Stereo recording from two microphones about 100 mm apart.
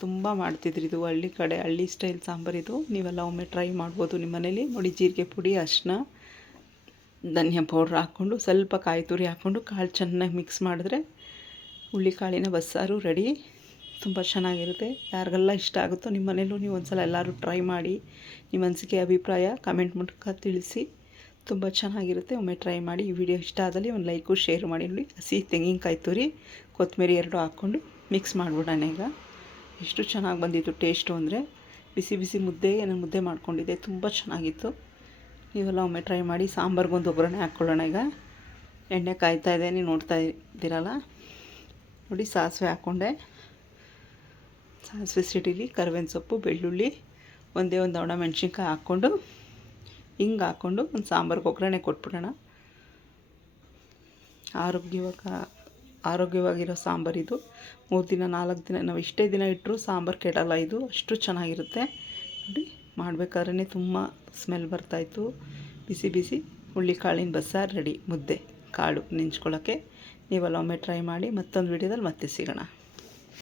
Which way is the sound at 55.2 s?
15° left (ahead or behind).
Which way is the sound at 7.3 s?
15° left (ahead or behind).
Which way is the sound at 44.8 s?
10° left (ahead or behind).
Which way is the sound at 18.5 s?
10° left (ahead or behind).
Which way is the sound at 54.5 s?
20° left (ahead or behind).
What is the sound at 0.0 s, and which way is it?
Speech, 5° left (ahead or behind).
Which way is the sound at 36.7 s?
15° left (ahead or behind).